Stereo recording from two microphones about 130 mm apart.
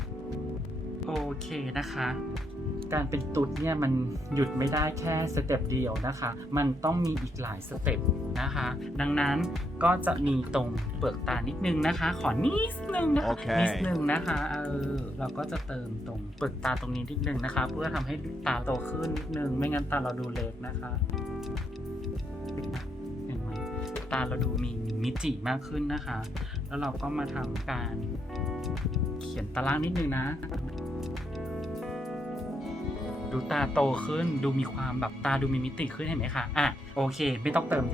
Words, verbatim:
โอเคนะคะการเป็นตุ๊ดเนี่ยมันหยุดไม่ได้แค่สเต็ปเดียวนะคะมันต้องมีอีกหลายสเต็ปนะคะดังนั้นก็จะมีตรงเปลือกตานิดนึงนะคะขอนิดนึงนะคะ okay. นิดนึงนะคะเออเราก็จะเติมตรงเปลือกตาตรงนี้นิดนึงนะคะเพื่อทำให้ตาโตขึ้นนิดนึงไม่งั้นตาเราดูเล็กนะคะเห็นไหมตาเราดูมีมิติมากขึ้นนะคะแล้วเราก็มาทำการเขียนตาล่างนิดนึงนะดูตาโตขึ้นดูมีความแบบตาดูมีมิติขึ้นเห็นไหมคะอ่ะโอเคไม่ต้องเติม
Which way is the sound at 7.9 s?
10° right (ahead or behind).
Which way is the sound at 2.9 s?
20° right (ahead or behind).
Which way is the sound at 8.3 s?
Centre (ahead or behind).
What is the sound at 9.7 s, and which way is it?
Speech, 10° right (ahead or behind).